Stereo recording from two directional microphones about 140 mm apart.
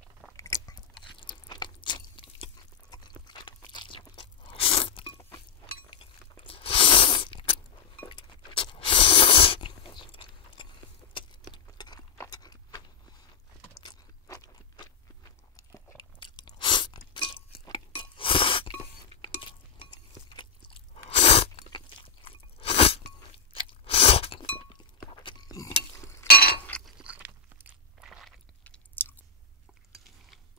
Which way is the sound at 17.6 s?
35° left (ahead or behind).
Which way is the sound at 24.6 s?
35° left (ahead or behind).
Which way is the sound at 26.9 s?
10° right (ahead or behind).